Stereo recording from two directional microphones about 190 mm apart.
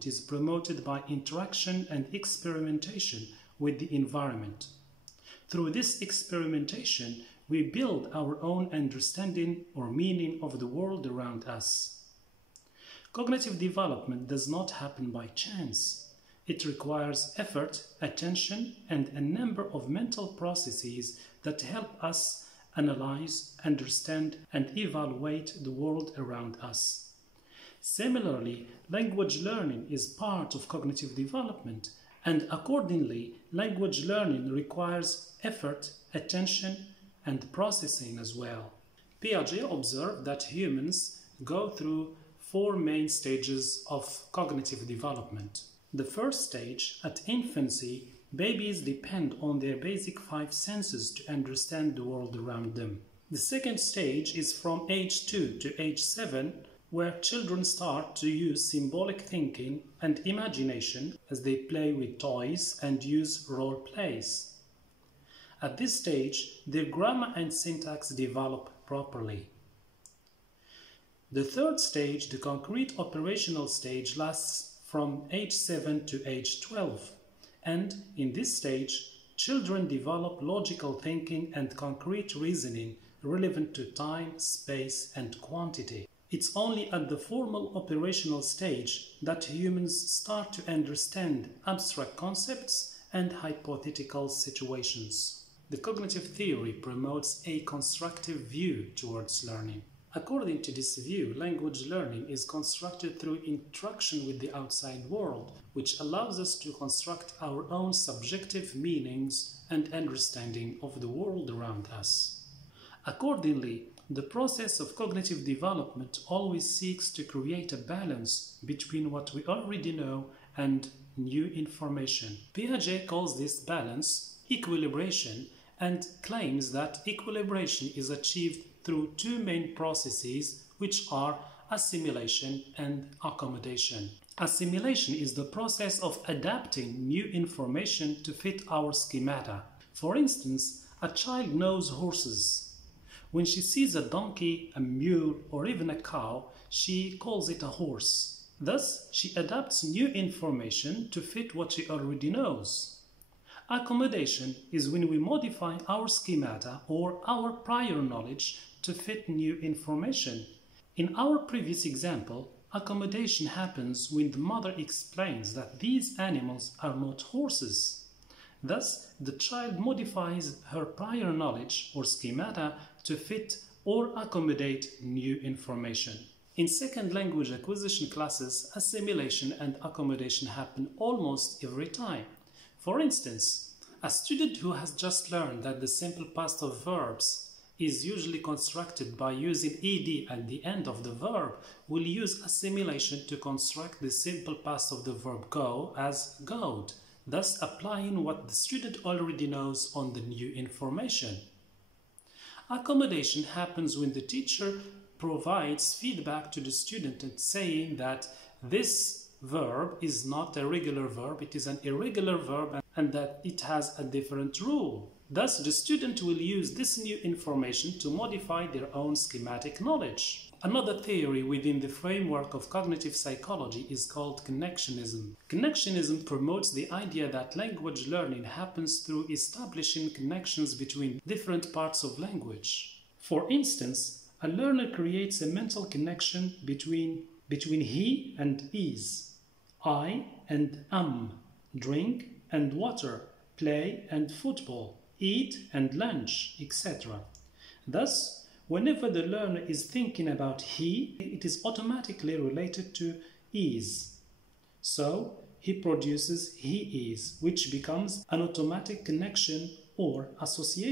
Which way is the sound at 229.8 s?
10° left (ahead or behind).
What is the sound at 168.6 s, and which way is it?
Speech, 5° left (ahead or behind).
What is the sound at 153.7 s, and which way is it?
Speech, 5° left (ahead or behind).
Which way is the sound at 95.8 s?
10° left (ahead or behind).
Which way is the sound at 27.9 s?
5° left (ahead or behind).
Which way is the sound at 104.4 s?
15° left (ahead or behind).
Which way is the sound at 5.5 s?
10° left (ahead or behind).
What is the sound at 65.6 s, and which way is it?
Speech, 10° left (ahead or behind).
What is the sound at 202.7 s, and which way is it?
Speech, 10° left (ahead or behind).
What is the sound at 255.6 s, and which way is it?
Speech, centre (ahead or behind).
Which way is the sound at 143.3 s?
10° left (ahead or behind).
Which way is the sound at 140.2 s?
30° left (ahead or behind).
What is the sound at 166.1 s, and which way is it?
Speech, 5° left (ahead or behind).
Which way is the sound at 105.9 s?
10° left (ahead or behind).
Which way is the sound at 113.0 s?
5° left (ahead or behind).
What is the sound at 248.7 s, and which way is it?
Speech, centre (ahead or behind).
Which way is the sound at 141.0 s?
5° left (ahead or behind).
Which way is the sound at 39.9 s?
10° left (ahead or behind).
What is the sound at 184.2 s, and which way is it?
Speech, 10° left (ahead or behind).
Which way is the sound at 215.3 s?
10° left (ahead or behind).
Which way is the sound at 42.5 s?
10° left (ahead or behind).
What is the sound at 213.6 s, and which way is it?
A man's voice, 10° left (ahead or behind).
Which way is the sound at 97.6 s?
10° left (ahead or behind).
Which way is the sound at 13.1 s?
10° left (ahead or behind).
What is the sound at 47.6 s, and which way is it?
Speech, 10° left (ahead or behind).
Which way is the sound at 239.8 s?
Centre (ahead or behind).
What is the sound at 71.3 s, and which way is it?
Speech, 15° left (ahead or behind).